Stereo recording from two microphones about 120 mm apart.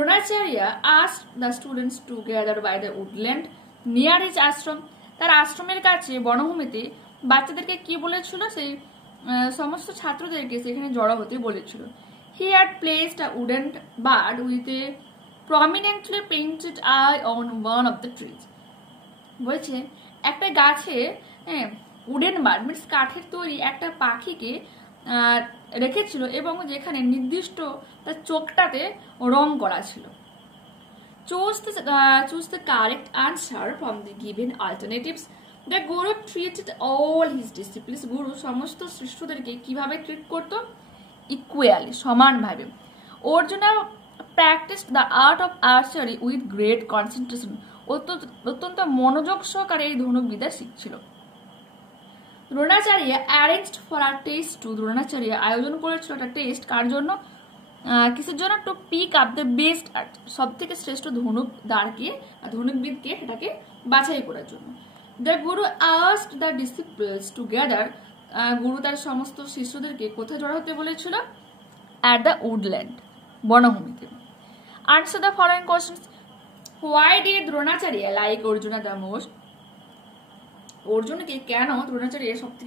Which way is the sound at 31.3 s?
45° left (ahead or behind).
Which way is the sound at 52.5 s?
40° left (ahead or behind).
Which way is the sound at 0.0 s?
40° left (ahead or behind).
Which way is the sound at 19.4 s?
40° left (ahead or behind).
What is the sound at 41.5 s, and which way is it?
A woman's voice, 35° left (ahead or behind).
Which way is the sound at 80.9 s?
45° left (ahead or behind).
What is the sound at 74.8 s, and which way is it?
A woman's voice, 35° left (ahead or behind).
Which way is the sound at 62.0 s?
45° left (ahead or behind).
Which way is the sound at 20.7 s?
40° left (ahead or behind).